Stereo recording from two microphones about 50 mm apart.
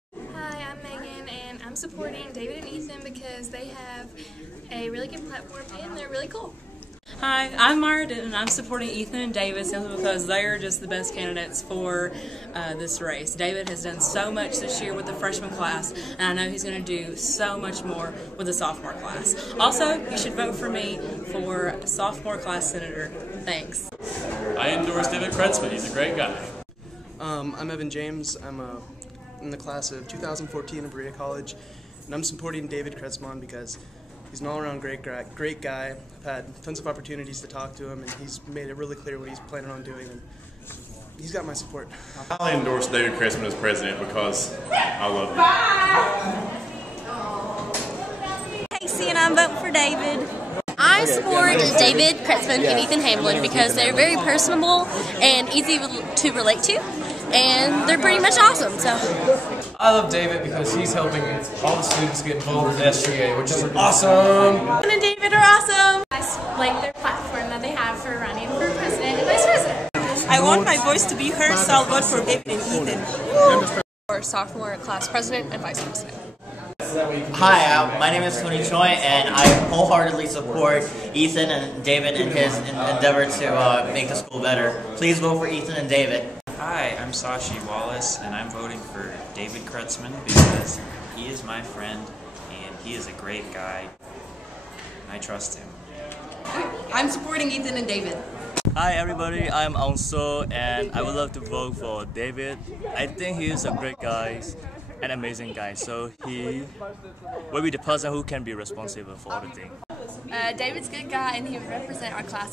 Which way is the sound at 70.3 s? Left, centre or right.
Centre.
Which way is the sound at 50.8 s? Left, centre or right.
Centre.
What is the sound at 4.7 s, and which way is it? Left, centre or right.
A woman's voice, centre.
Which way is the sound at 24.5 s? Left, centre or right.
Centre.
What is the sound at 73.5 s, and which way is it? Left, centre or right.
Speech, left.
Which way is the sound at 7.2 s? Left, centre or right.
Centre.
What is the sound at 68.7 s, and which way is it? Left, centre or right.
Music, centre.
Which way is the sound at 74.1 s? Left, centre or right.
Centre.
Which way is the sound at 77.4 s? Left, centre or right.
Centre.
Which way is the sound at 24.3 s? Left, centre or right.
Left.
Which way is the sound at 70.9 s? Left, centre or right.
Centre.